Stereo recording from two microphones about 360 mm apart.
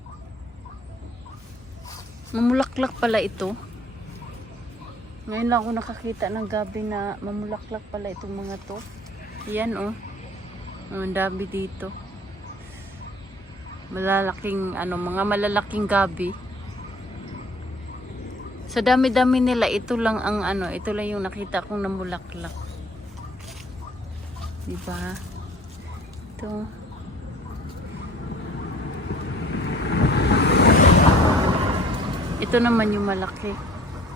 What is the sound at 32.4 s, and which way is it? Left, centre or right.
Speech, centre.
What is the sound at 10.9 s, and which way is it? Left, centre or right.
Speech, centre.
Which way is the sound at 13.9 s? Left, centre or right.
Centre.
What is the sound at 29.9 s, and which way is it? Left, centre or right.
Vehicle, left.